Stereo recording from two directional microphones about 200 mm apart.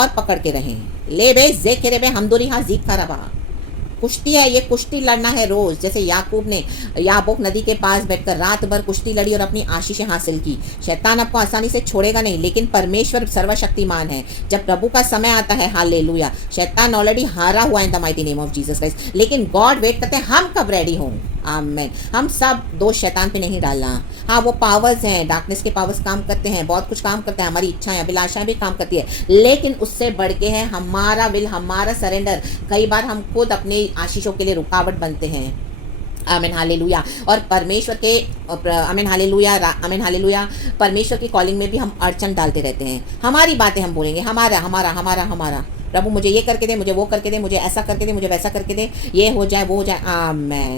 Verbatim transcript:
और पकड़ के रहें। ले बे जे खेरे बे हमदोरी हाँ जीत खा रहा। कुश्ती है ये, कुश्ती लड़ना है रोज। जैसे याकूब ने याबोक नदी के पास बैठकर रात भर कुश्ती लड़ी और अपनी आशीषें हासिल की। शैतान आपको आसानी से छोड़ेगा नहीं, लेकिन परमेश्वर सर्वशक्तिमान है। जब प्रभु का समय आता है, हालेलुया, शैतान ऑलरेडी हारा हुआ है in the mighty name of Jesus Christ, लेकिन गॉड वेट करते हैं हम कब रेडी हों। आमेन। हम सब दोष शैतान पे नहीं डालना। हाँ, वो पावर्स हैं, डार्कनेस के पावर्स काम करते हैं, बहुत कुछ काम करते हैं, हमारी इच्छाएं अभिलाषाएं भी काम करती है, लेकिन उससे बढ़ के है हमारा विल, हमारा सरेंडर। कई बार हम खुद अपने आशीषों के लिए रुकावट बनते हैं। आमीन हालेलुया। और परमेश्वर के आमीन हालेलुया आमीन हालेलुया परमेश्वर की कॉलिंग में भी हम अड़चन डालते रहते हैं। हमारी बातें हम बोलेंगे, हमारा हमारा हमारा हमारा प्रभु मुझे ये करके दे, मुझे वो करके दे, मुझे ऐसा करके दे, मुझे वैसा करके दे, ये हो जाए वो हो जाए। आमीन।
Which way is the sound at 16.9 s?
25° left (ahead or behind).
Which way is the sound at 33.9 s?
20° left (ahead or behind).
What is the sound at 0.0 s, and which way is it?
A woman's voice, 25° left (ahead or behind).